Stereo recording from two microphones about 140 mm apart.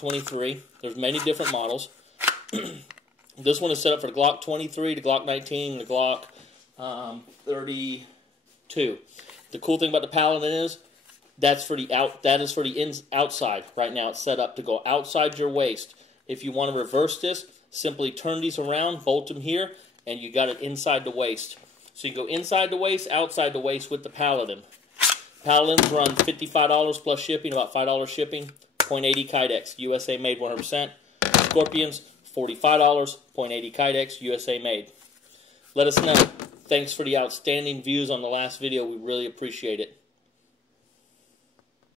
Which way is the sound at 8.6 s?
45° right (ahead or behind).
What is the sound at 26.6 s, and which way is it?
Speech, 45° right (ahead or behind).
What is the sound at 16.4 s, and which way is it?
Speech, 55° left (ahead or behind).